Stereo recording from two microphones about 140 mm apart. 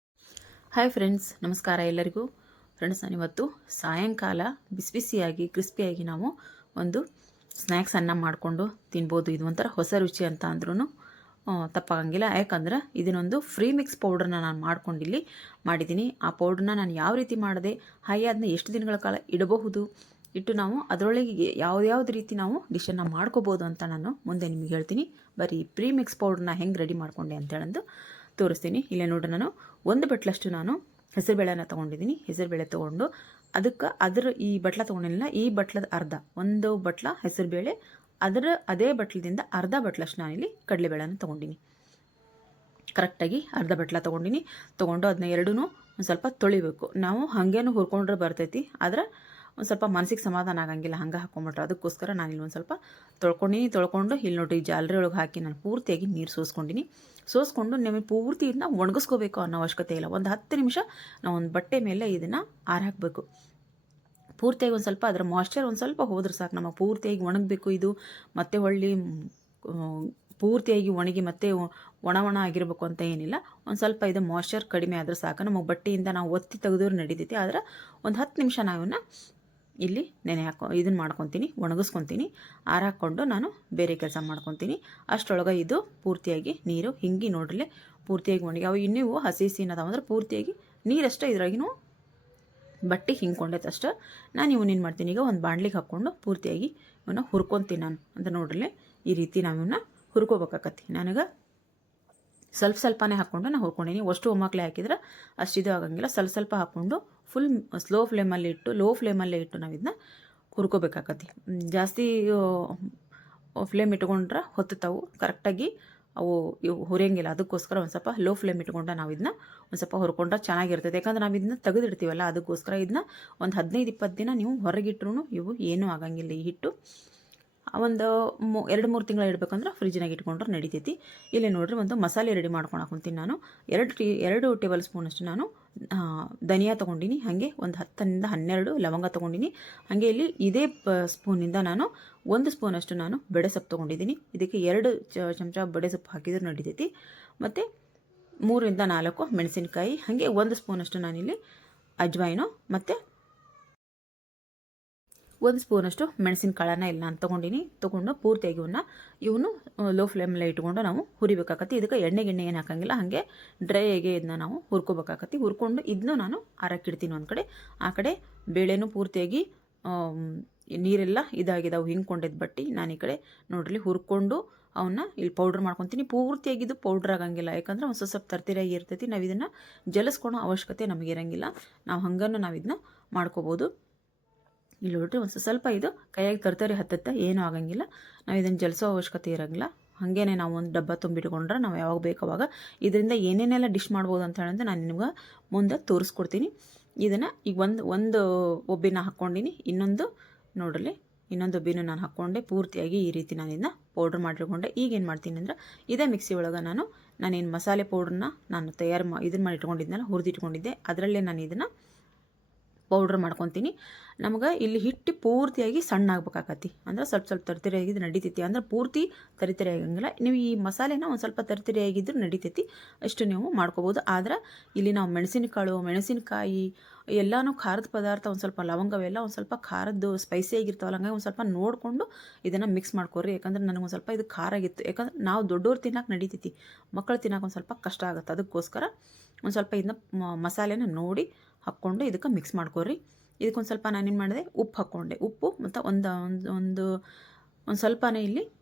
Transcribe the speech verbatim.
Hi friends, ನಮಸ್ಕಾರ ಎಲ್ಲರಿಗೂ. Friends, ನಾನಿವತ್ತು ಸಾಯಂಕಾಲ ಬಿಸಿ ಬಿಸಿಯಾಗಿ ಕ್ರಿಸ್ಪಿಯಾಗಿ ನಾವು ಒಂದು ಸ್ನ್ಯಾಕ್ಸನ್ನು ಮಾಡಿಕೊಂಡು ತಿನ್ಬೋದು. ಇದು ಒಂಥರ ಹೊಸ ರುಚಿ ಅಂತ ಅಂದ್ರೂ ತಪ್ಪಾಗಂಗಿಲ್ಲ. ಯಾಕಂದ್ರೆ ಇದನ್ನೊಂದು ಫ್ರೀ ಮಿಕ್ಸ್ ಪೌಡ್ರನ್ನ ನಾನು ಮಾಡ್ಕೊಂಡಿಲ್ಲಿ ಮಾಡಿದ್ದೀನಿ. ಆ ಪೌಡ್ರನ್ನ ನಾನು ಯಾವ ರೀತಿ ಮಾಡಿದೆ, ಹಾಗೆ ಅದನ್ನ ಎಷ್ಟು ದಿನಗಳ ಕಾಲ ಇಡಬಹುದು, ಇಟ್ಟು ನಾವು ಅದರೊಳಗೆ ಯಾವ್ಯಾವ್ದು ರೀತಿ ನಾವು ಡಿಶನ್ನು ಮಾಡ್ಕೋಬೋದು ಅಂತ ನಾನು ಮುಂದೆ ನಿಮಗೆ ಹೇಳ್ತೀನಿ. ಬರೀ ಪ್ರೀ ಮಿಕ್ಸ್ ಪೌಡ್ರನ್ನ ಹೆಂಗೆ ರೆಡಿ ಮಾಡ್ಕೊಂಡೆ ಅಂತೇಳಂದು ತೋರಿಸ್ತೀನಿ. ಇಲ್ಲೇ ನೋಡ್ರಿ, ನಾನು ಒಂದು ಬಟ್ಲಷ್ಟು ನಾನು ಹೆಸರುಬೇಳೆನ ತೊಗೊಂಡಿದ್ದೀನಿ. ಹೆಸರುಬೇಳೆ ತೊಗೊಂಡು ಅದಕ್ಕೆ ಅದರ ಈ ಬಟ್ಲ ತೊಗೊಂಡಿಲ್ಲ, ಈ ಬಟ್ಲದ ಅರ್ಧ, ಒಂದು ಬಟ್ಲ ಹೆಸರುಬೇಳೆ, ಅದರ ಅದೇ ಬಟ್ಲದಿಂದ ಅರ್ಧ ಬಟ್ಲಷ್ಟು ನಾನಿಲ್ಲಿ ಕಡಲೆಬೇಳೆನ ತೊಗೊಂಡಿನಿ. ಕರೆಕ್ಟಾಗಿ ಅರ್ಧ ಬಟ್ಲ ತೊಗೊಂಡಿನಿ. ತೊಗೊಂಡು ಅದನ್ನ ಎರಡೂ ಒಂದು ಸ್ವಲ್ಪ ತೊಳಿಬೇಕು. ನಾವು ಹಾಗೇನು ಹುರ್ಕೊಂಡ್ರೆ ಬರ್ತೈತಿ, ಆದ್ರೆ ಒಂದು ಸ್ವಲ್ಪ ಮನಸ್ಸಿಗೆ ಸಮಾಧಾನ ಆಗಂಗಿಲ್ಲ ಹಂಗೆ ಹಾಕೊಂಡ್ಬಿಟ್ರೆ. ಅದಕ್ಕೋಸ್ಕರ ನಾನಿಲ್ಲಿ ಒಂದು ಸ್ವಲ್ಪ ತೊಳ್ಕೊಂಡಿನಿ. ತೊಳ್ಕೊಂಡು ಇಲ್ಲಿ ನೋಡಿರಿ, ಜಾಲರಿ ಒಳಗೆ ಹಾಕಿ ನಾನು ಪೂರ್ತಿಯಾಗಿ ನೀರು ಸೋಸ್ಕೊಂಡಿನಿ. ಸೋಸ್ಕೊಂಡು ನಿಮಗೆ ಪೂರ್ತಿ ಇದನ್ನ ಒಣಗಿಸ್ಕೋಬೇಕು ಅನ್ನೋ ಅವಶ್ಯಕತೆ ಇಲ್ಲ. ಒಂದು ಹತ್ತು ನಿಮಿಷ ನಾವು ಒಂದು ಬಟ್ಟೆ ಮೇಲೆ ಇದನ್ನು ಆರಾಕಬೇಕು. ಪೂರ್ತಿಯಾಗಿ ಒಂದು ಸ್ವಲ್ಪ ಅದರ ಮಾಯ್ಶ್ಚರ್ ಒಂದು ಸ್ವಲ್ಪ ಹೋದ್ರೆ ಸಾಕು. ನಮಗೆ ಪೂರ್ತಿಯಾಗಿ ಒಣಗಬೇಕು ಇದು. ಮತ್ತೆ ಹೊಳ್ಳಿ ಪೂರ್ತಿಯಾಗಿ ಒಣಗಿ ಮತ್ತೆ ಒಣ ಒಣ ಆಗಿರಬೇಕು ಅಂತ ಏನಿಲ್ಲ. ಒಂದು ಸ್ವಲ್ಪ ಇದು ಮಾಯ್ಶ್ಚರ್ ಕಡಿಮೆ ಆದ್ರೆ ಸಾಕು. ನಮಗೆ ಬಟ್ಟೆಯಿಂದ ನಾವು ಒತ್ತಿ ತೆಗೆದವ್ರು ನಡೀತೈತಿ. ಆದರೆ ಒಂದು ಹತ್ತು ನಿಮಿಷ ನಾವನ್ನ ಇಲ್ಲಿ ನೆನೆ ಹಾಕೊ ಇದನ್ನು ಮಾಡ್ಕೊತೀನಿ, ಒಣಗಿಸ್ಕೊತೀನಿ. ಆರಾಕೊಂಡು ನಾನು ಬೇರೆ ಕೆಲಸ ಮಾಡ್ಕೊತೀನಿ. ಅಷ್ಟರೊಳಗೆ ಇದು ಪೂರ್ತಿಯಾಗಿ ನೀರು ಹಿಂಗಿ ನೋಡ್ರಲೆ ಪೂರ್ತಿಯಾಗಿ ಒಣಗಿ ಅವು ಇನ್ನೂ ಹಸಿ ಹಸಿನದಾವ ಅಂದ್ರೆ ಪೂರ್ತಿಯಾಗಿ ನೀರಷ್ಟೇ ಇದ್ರಾಗಿನೂ ಬಟ್ಟೆ ಹಿಂಗ್ಕೊಂಡೈತೆ ಅಷ್ಟೇ. ನಾನು ಇವನ್ನೇನು ಮಾಡ್ತೀನಿ, ಈಗ ಒಂದು ಬಾಣಲಿಗೆ ಹಾಕ್ಕೊಂಡು ಪೂರ್ತಿಯಾಗಿ ಇವನ್ನ ಹುರ್ಕೊತೀನಿ ನಾನು ಅಂತ ನೋಡ್ರಲೆ. ಈ ರೀತಿ ನಾವು ಇವನ್ನ ಹುರ್ಕೋಬೇಕಾಕತಿ. ನನಗೆ ಸ್ವಲ್ಪ ಸ್ವಲ್ಪನೇ ಹಾಕ್ಕೊಂಡು ನಾನು ಹುರ್ಕೊಂಡಿನಿ. ಅಷ್ಟು ಒಮ್ಮಕ್ಲೆ ಹಾಕಿದ್ರೆ ಅಷ್ಟಿದು ಆಗಂಗಿಲ್ಲ. ಸ್ವಲ್ಪ ಸ್ವಲ್ಪ ಹಾಕ್ಕೊಂಡು ಫುಲ್ ಸ್ಲೋ ಫ್ಲೇಮಲ್ಲಿ ಇಟ್ಟು ಲೋ ಫ್ಲೇಮಲ್ಲೇ ಇಟ್ಟು ನಾವು ಇದನ್ನ ಹುರ್ಕೋಬೇಕಾಕತಿ. ಜಾಸ್ತಿ ಫ್ಲೇಮ್ ಇಟ್ಕೊಂಡ್ರೆ ಹೊತ್ತುತ್ತಾವು, ಕರೆಕ್ಟಾಗಿ ಅವು ಇವು ಹುರಿಯಂಗಿಲ್ಲ. ಅದಕ್ಕೋಸ್ಕರ ಒಂದು ಸ್ವಲ್ಪ ಲೋ ಫ್ಲೇಮ್ ಇಟ್ಕೊಂಡ್ರೆ ನಾವು ಇದನ್ನ ಒಂದು ಸ್ವಲ್ಪ ಹುರ್ಕೊಂಡ್ರೆ ಚೆನ್ನಾಗಿರ್ತದೆ. ಯಾಕಂದ್ರೆ ನಾವು ಇದನ್ನ ತೆಗೆದಿಡ್ತೀವಲ್ಲ, ಅದಕ್ಕೋಸ್ಕರ ಇದನ್ನ ಒಂದು ಹದಿನೈದು ಇಪ್ಪತ್ತು ದಿನ ನೀವು ಹೊರಗಿಟ್ರೂ ಇವು ಏನೂ ಆಗಂಗಿಲ್ಲ. ಈ ಹಿಟ್ಟು ಒಂದು ಮೂ ಎರಡು ಮೂರು ತಿಂಗಳು ಇಡಬೇಕಂದ್ರೆ ಫ್ರಿಜ್ನಾಗ ಇಟ್ಕೊಂಡ್ರೆ ನಡಿತೈತಿ. ಇಲ್ಲಿ ನೋಡ್ರಿ, ಒಂದು ಮಸಾಲೆ ರೆಡಿ ಮಾಡ್ಕೊಂಡು ಹಾಕೊಂತೀನಿ ನಾನು. ಎರಡು ಟೀ ಎರಡು ಟೇಬಲ್ ಸ್ಪೂನಷ್ಟು ನಾನು ಧನಿಯಾ ತೊಗೊಂಡಿನಿ. ಹಾಗೆ ಒಂದು ಹತ್ತರಿಂದ ಹನ್ನೆರಡು ಲವಂಗ ತೊಗೊಂಡಿನಿ. ಹಾಗೆ ಇಲ್ಲಿ ಇದೇ ಸ್ಪೂನಿಂದ ನಾನು ಒಂದು ಸ್ಪೂನಷ್ಟು ನಾನು ಬೆಳೆ ಸೊಪ್ಪು ತೊಗೊಂಡಿದ್ದೀನಿ. ಇದಕ್ಕೆ ಎರಡು ಚಮಚ ಬೆಳೆ ಸೊಪ್ಪು ಹಾಕಿದ್ರೆ ನಡಿತೈತಿ. ಮತ್ತು ಮೂರರಿಂದ ನಾಲ್ಕು ಮೆಣಸಿನಕಾಯಿ, ಹಾಗೆ ಒಂದು ಸ್ಪೂನಷ್ಟು ನಾನಿಲ್ಲಿ ಅಜ್ವಾಯಿನು ಮತ್ತು ಒಂದು ಸ್ಪೂನಷ್ಟು ಮೆಣಸಿನ ಕಾಳನ್ನ ಇಲ್ಲಿ ನಾನು ತೊಗೊಂಡಿನಿ. ತೊಗೊಂಡು ಪೂರ್ತಿಯಾಗಿ ಇವನ್ನ ಇವನು ಲೋ ಫ್ಲೇಮಲ್ಲೇ ಇಟ್ಕೊಂಡು ನಾವು ಹುರಿಬೇಕಾಕತಿ. ಇದಕ್ಕೆ ಎಣ್ಣೆ ಗಿಣ್ಣೆ ಏನು ಹಾಕಂಗಿಲ್ಲ, ಹಾಗೆ ಡ್ರೈಗೆ ಇದನ್ನ ನಾವು ಹುರ್ಕೋಬೇಕಾಕತಿ. ಹುರ್ಕೊಂಡು ಇದನ್ನು ನಾನು ಆರಕ್ಕಿಡ್ತೀನಿ ಒಂದು ಕಡೆ. ಆ ಕಡೆ ಬೇಳೆನೂ ಪೂರ್ತಿಯಾಗಿ ನೀರೆಲ್ಲ ಇದಾಗಿದ್ದಾವೆ ಹಿಂಗ್ಕೊಂಡಿದ್ದು ಬಟ್ಟಿ. ನಾನು ಈ ಕಡೆ ನೋಡ್ರಿ ಹುರ್ಕೊಂಡು ಅವನ್ನ ಇಲ್ಲಿ ಪೌಡ್ರ್ ಮಾಡ್ಕೊತೀನಿ. ಪೂರ್ತಿಯಾಗಿದ್ದು ಪೌಡ್ರ್ ಆಗಂಗಿಲ್ಲ, ಯಾಕಂದ್ರೆ ಒಂದು ಸ್ವಲ್ಪ ತರ್ತಿರಾಗಿ ಇರ್ತೈತಿ. ನಾವು ಇದನ್ನು ಜಲಸ್ಕೊಳೋ ಅವಶ್ಯಕತೆ ನಮಗಿರಂಗಿಲ್ಲ. ನಾವು ಹಂಗನ್ನು ನಾವು ಇದನ್ನ ಮಾಡ್ಕೋಬೋದು. ಇಲ್ಲಿ ನೋಡ್ರಿ, ಒಂದು ಸ್ವಲ್ಪ ಇದು ಕೈಯಾಗಿ ತರ್ತರಿ ಹತ್ತತ್ತೆ, ಏನೂ ಆಗಂಗಿಲ್ಲ. ನಾವು ಇದನ್ನು ಜಲಿಸೋ ಅವಶ್ಯಕತೆ ಇರೋಂಗಿಲ್ಲ. ಹಾಗೇ ನಾವು ಒಂದು ಡಬ್ಬ ತುಂಬಿಟ್ಕೊಂಡ್ರೆ ನಾವು ಯಾವಾಗ ಬೇಕಾವಾಗ ಇದರಿಂದ ಏನೇನೆಲ್ಲ ಡಿಶ್ ಮಾಡ್ಬೋದು ಅಂತ ಹೇಳಿದ್ರೆ ನಾನು ನಿಮ್ಗೆ ಮುಂದೆ ತೋರಿಸ್ಕೊಡ್ತೀನಿ. ಇದನ್ನು ಈಗ ಒಂದು ಒಂದು ಒಬ್ಬಿನ ಹಾಕ್ಕೊಂಡಿನಿ. ಇನ್ನೊಂದು ನೋಡ್ರಿ, ಇನ್ನೊಂದು ಒಬ್ಬಿನೂ ನಾನು ಹಾಕ್ಕೊಂಡೆ. ಪೂರ್ತಿಯಾಗಿ ಈ ರೀತಿ ನಾನು ಇದನ್ನ ಪೌಡ್ರ್ ಮಾಡಿಟ್ಕೊಂಡೆ. ಈಗ ಏನು ಮಾಡ್ತೀನಿ ಅಂದ್ರೆ, ಇದೇ ಮಿಕ್ಸಿ ಒಳಗೆ ನಾನು ನಾನೇನು ಮಸಾಲೆ ಪೌಡ್ರನ್ನ ನಾನು ತಯಾರು ಮಾ ಇದನ್ನು ಮಾಡಿ ಇಟ್ಕೊಂಡಿದ್ನಲ್ಲ, ಹುರಿದಿಟ್ಕೊಂಡಿದ್ದೆ, ಅದರಲ್ಲೇ ನಾನು ಇದನ್ನು ಪೌಡ್ರ್ ಮಾಡ್ಕೊತೀನಿ. ನಮ್ಗೆ ಇಲ್ಲಿ ಹಿಟ್ಟು ಪೂರ್ತಿಯಾಗಿ ಸಣ್ಣ ಆಗ್ಬೇಕಾಕತಿ. ಅಂದ್ರೆ ಸ್ವಲ್ಪ ಸ್ವಲ್ಪ ತರಿತರಿಯಾಗಿದ್ದು ನಡಿತೈತಿ. ಅಂದ್ರೆ ಪೂರ್ತಿ ತರಿತರಿ ಆಗಂಗಿಲ್ಲ. ನೀವು ಈ ಮಸಾಲೆನ ಒಂದು ಸ್ವಲ್ಪ ತರಿತರಿಯಾಗಿದ್ದರೂ ನಡಿತೈತಿ, ಅಷ್ಟು ನೀವು ಮಾಡ್ಕೋಬೋದು. ಆದ್ರೆ ಇಲ್ಲಿ ನಾವು ಮೆಣಸಿನಕಾಳು, ಮೆಣಸಿನಕಾಯಿ ಎಲ್ಲನೂ ಖಾರದ ಪದಾರ್ಥ, ಒಂದು ಸ್ವಲ್ಪ ಲವಂಗವೆಲ್ಲ ಒಂದು ಸ್ವಲ್ಪ ಖಾರದ್ದು ಸ್ಪೈಸಿಯಾಗಿರ್ತಾವಲ್ಲ, ಹಂಗಾಗಿ ಒಂದು ಸ್ವಲ್ಪ ನೋಡಿಕೊಂಡು ಇದನ್ನು ಮಿಕ್ಸ್ ಮಾಡ್ಕೊರಿ. ಯಾಕಂದ್ರೆ ನನಗೊಂದು ಸ್ವಲ್ಪ ಇದು ಖಾರ ಆಗಿತ್ತು. ಯಾಕಂದ್ರೆ ನಾವು ದೊಡ್ಡವ್ರು ತಿನ್ನೋಕೆ ನಡಿತೈತಿ, ಮಕ್ಕಳು ತಿನ್ನೋಕೆ ಒಂದು ಸ್ವಲ್ಪ ಕಷ್ಟ ಆಗುತ್ತೆ. ಅದಕ್ಕೋಸ್ಕರ ಒಂದು ಸ್ವಲ್ಪ ಇದನ್ನ ಮಸಾಲೆನ ನೋಡಿ ಹಾಕ್ಕೊಂಡು ಇದಕ್ಕೆ ಮಿಕ್ಸ್ ಮಾಡ್ಕೊರಿ. ಇದಕ್ಕೊಂದು ಸ್ವಲ್ಪ ನಾನೇನು ಮಾಡಿದೆ, ಉಪ್ಪು ಹಾಕ್ಕೊಂಡೆ. ಉಪ್ಪು ಮತ್ತು ಒಂದು ಒಂದು ಒಂದು ಒಂದು ಸ್ವಲ್ಪನೇ ಇಲ್ಲಿ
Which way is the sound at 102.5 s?
15° right (ahead or behind).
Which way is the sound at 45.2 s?
10° right (ahead or behind).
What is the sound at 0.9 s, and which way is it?
A woman's voice, 5° right (ahead or behind).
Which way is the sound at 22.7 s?
25° right (ahead or behind).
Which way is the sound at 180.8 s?
Centre (ahead or behind).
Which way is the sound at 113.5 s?
10° right (ahead or behind).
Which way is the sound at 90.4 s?
10° right (ahead or behind).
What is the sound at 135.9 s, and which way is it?
Speech, 10° right (ahead or behind).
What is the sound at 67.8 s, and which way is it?
Speech, 5° right (ahead or behind).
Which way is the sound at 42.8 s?
10° right (ahead or behind).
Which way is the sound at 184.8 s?
10° right (ahead or behind).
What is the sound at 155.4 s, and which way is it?
Speech, 20° right (ahead or behind).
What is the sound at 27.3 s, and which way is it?
Speech, 10° right (ahead or behind).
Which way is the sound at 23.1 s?
40° right (ahead or behind).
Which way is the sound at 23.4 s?
25° right (ahead or behind).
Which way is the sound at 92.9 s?
10° right (ahead or behind).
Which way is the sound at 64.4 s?
5° right (ahead or behind).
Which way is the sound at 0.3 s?
15° right (ahead or behind).